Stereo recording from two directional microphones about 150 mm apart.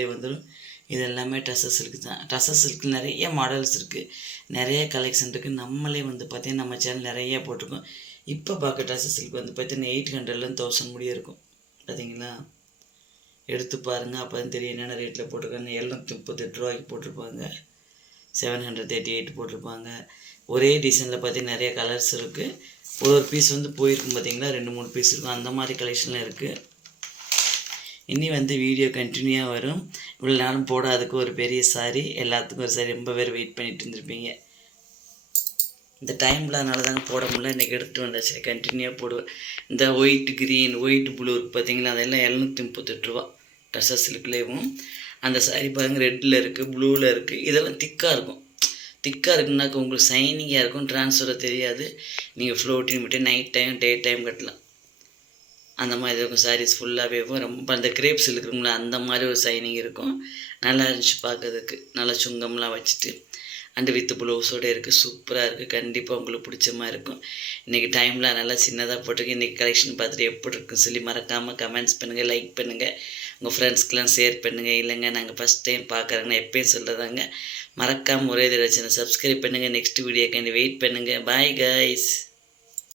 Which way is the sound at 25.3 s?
5° right (ahead or behind).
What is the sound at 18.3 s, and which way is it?
Speech, 10° right (ahead or behind).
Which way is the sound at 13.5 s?
10° right (ahead or behind).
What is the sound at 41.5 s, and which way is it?
Speech, 15° right (ahead or behind).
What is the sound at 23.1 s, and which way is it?
Speech, 5° right (ahead or behind).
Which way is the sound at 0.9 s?
10° right (ahead or behind).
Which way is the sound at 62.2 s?
5° right (ahead or behind).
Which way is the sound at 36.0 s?
20° right (ahead or behind).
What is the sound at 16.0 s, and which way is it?
Speech, 15° right (ahead or behind).